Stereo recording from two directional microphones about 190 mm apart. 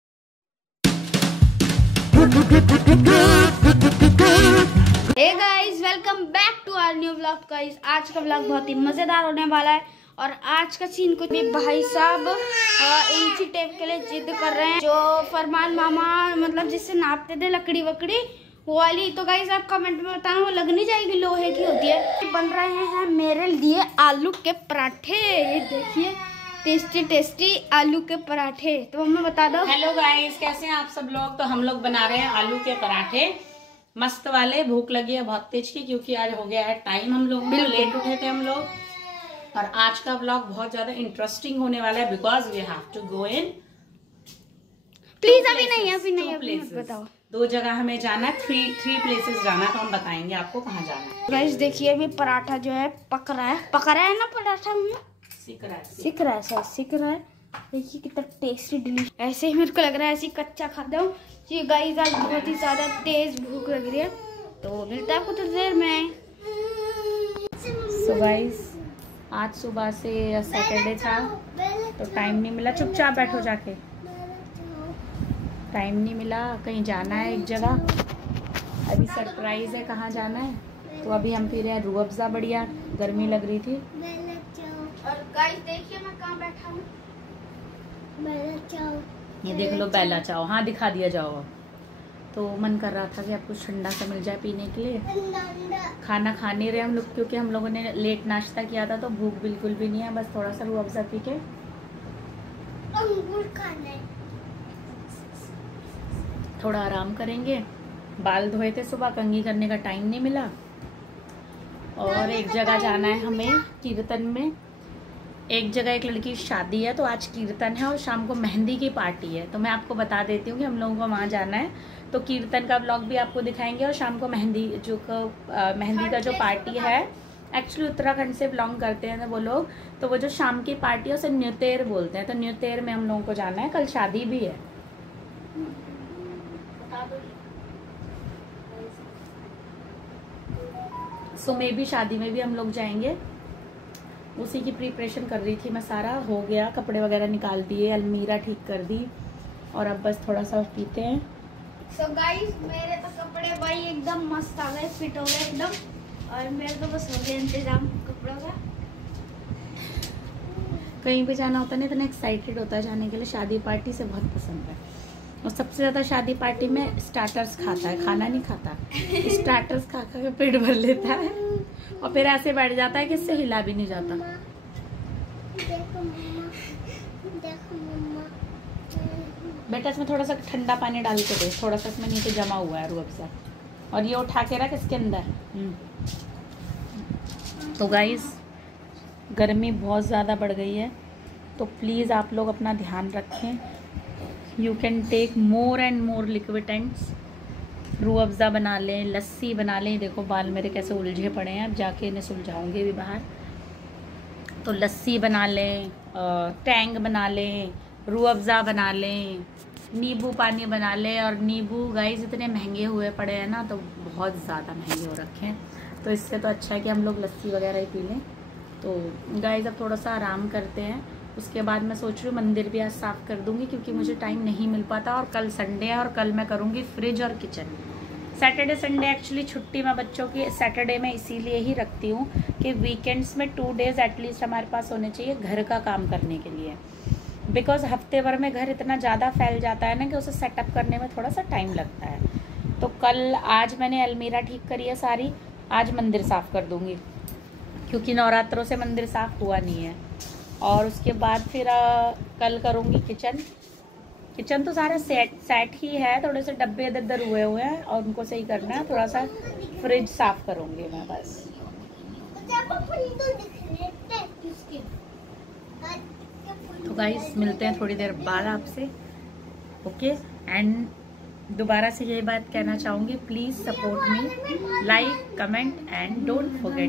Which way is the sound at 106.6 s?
5° right (ahead or behind).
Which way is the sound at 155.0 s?
5° left (ahead or behind).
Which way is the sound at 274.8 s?
10° right (ahead or behind).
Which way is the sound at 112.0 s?
5° right (ahead or behind).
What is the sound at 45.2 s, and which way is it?
A woman's voice, 5° right (ahead or behind).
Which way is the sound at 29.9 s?
5° right (ahead or behind).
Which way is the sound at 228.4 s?
Centre (ahead or behind).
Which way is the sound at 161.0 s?
15° right (ahead or behind).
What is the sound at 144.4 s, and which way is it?
A woman's voice, 10° right (ahead or behind).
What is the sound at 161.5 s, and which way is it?
A woman's voice, 15° right (ahead or behind).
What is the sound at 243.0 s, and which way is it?
A woman's voice, 5° right (ahead or behind).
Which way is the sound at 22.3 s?
10° right (ahead or behind).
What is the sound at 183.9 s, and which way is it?
A woman's voice, 5° right (ahead or behind).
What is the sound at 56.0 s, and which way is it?
Speech, 15° left (ahead or behind).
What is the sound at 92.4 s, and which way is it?
A child's voice, 10° right (ahead or behind).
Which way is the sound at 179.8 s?
5° right (ahead or behind).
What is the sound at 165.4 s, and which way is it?
A woman's voice, 10° right (ahead or behind).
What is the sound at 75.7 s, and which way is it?
A woman's voice, 5° left (ahead or behind).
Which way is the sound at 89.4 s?
15° right (ahead or behind).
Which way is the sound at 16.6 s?
15° right (ahead or behind).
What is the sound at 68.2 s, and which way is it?
Speech, 15° right (ahead or behind).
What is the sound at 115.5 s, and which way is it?
A woman's voice, centre (ahead or behind).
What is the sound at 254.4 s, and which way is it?
A woman's voice, centre (ahead or behind).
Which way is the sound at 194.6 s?
Centre (ahead or behind).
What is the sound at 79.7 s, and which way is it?
A woman's voice, 15° right (ahead or behind).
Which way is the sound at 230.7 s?
5° right (ahead or behind).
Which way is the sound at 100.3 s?
10° right (ahead or behind).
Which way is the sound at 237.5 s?
5° right (ahead or behind).